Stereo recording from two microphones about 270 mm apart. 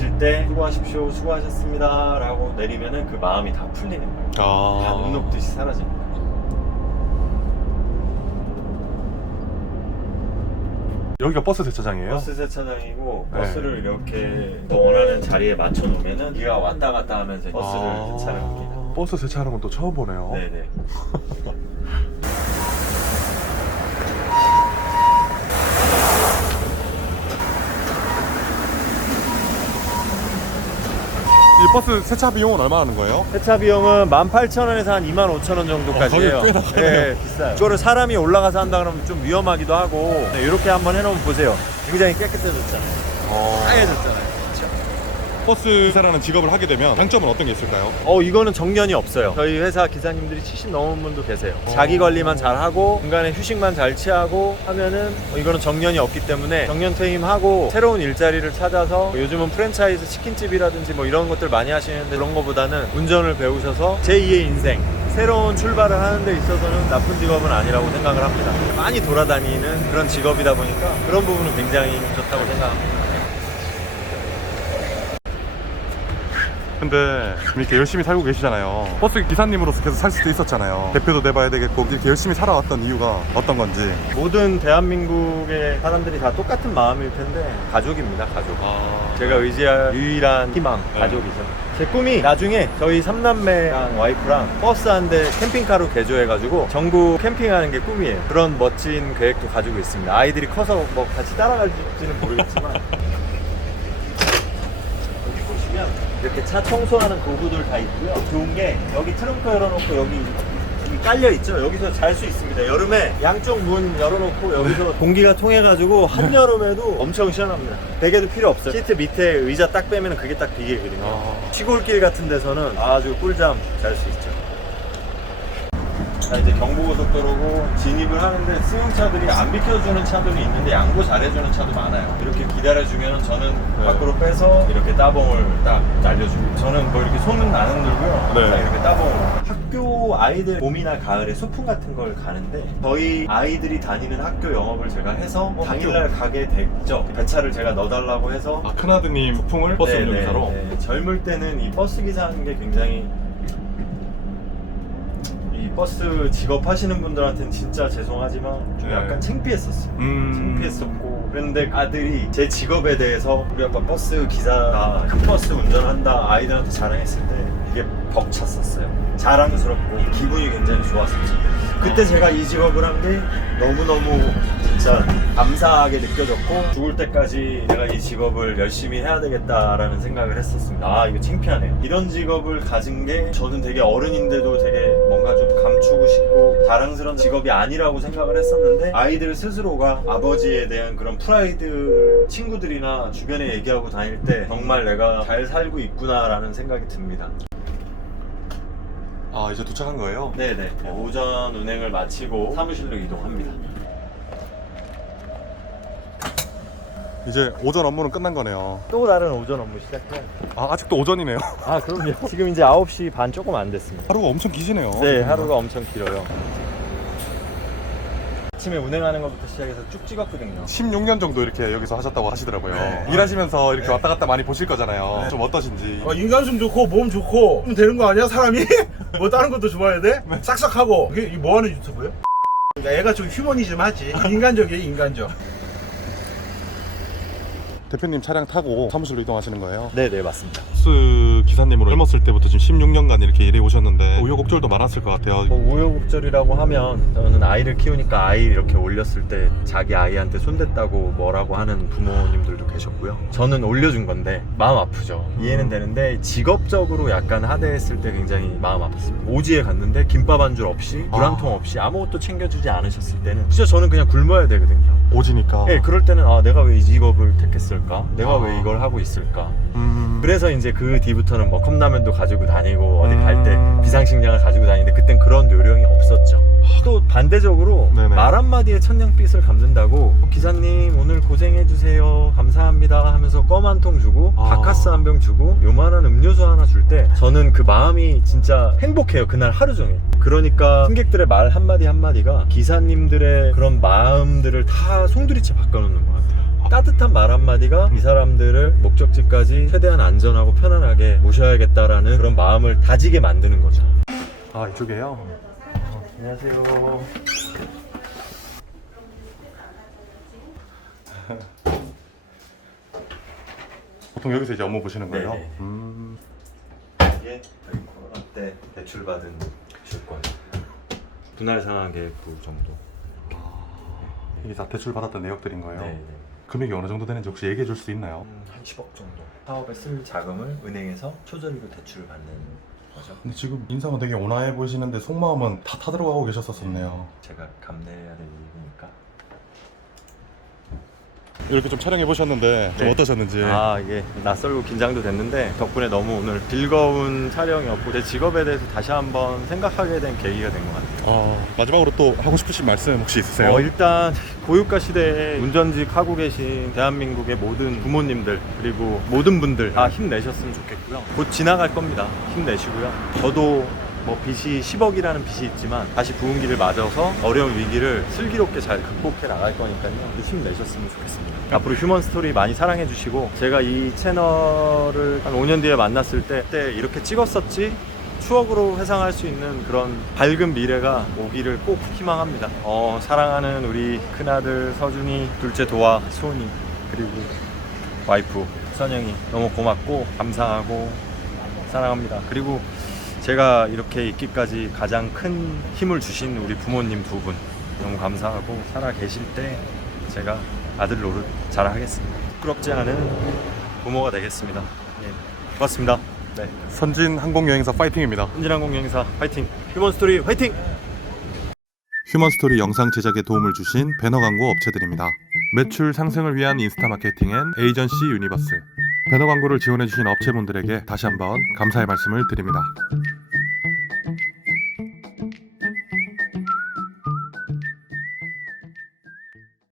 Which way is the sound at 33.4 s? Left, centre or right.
Centre.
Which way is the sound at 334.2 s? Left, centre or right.
Centre.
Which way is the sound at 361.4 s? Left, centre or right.
Centre.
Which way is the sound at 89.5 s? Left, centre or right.
Centre.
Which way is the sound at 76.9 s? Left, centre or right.
Centre.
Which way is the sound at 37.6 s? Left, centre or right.
Centre.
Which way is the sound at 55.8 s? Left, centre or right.
Centre.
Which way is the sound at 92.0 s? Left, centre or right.
Centre.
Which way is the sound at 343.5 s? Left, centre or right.
Centre.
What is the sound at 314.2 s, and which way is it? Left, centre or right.
Speech, centre.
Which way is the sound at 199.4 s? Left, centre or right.
Centre.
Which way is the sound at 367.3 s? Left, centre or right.
Centre.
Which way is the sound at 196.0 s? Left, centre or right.
Centre.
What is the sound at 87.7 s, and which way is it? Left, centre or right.
Speech, centre.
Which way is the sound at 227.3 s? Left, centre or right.
Centre.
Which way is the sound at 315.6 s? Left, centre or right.
Centre.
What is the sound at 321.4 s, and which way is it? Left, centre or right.
Speech, left.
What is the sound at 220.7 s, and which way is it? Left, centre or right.
Speech, centre.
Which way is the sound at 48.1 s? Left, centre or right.
Centre.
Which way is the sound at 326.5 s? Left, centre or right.
Centre.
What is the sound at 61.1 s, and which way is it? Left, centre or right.
Speech, centre.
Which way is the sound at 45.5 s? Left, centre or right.
Left.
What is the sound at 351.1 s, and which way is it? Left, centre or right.
Speech, right.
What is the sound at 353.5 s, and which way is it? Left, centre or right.
Speech, centre.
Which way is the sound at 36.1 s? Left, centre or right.
Right.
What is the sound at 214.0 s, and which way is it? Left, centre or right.
Speech, left.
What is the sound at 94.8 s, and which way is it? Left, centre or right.
Speech, centre.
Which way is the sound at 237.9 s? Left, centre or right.
Centre.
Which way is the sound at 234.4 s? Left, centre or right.
Centre.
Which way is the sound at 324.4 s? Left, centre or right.
Centre.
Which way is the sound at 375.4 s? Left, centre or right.
Centre.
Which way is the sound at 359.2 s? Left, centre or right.
Centre.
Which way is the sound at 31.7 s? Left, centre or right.
Centre.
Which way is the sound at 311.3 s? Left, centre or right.
Right.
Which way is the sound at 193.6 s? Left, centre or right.
Centre.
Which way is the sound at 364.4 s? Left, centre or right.
Centre.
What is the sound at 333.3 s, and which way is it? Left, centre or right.
Speech, centre.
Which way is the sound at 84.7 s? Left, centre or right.
Centre.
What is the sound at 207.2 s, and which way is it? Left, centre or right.
Speech, centre.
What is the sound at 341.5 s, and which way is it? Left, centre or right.
Speech, right.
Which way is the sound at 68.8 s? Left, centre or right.
Centre.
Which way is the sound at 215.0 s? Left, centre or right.
Centre.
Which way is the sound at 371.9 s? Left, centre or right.
Centre.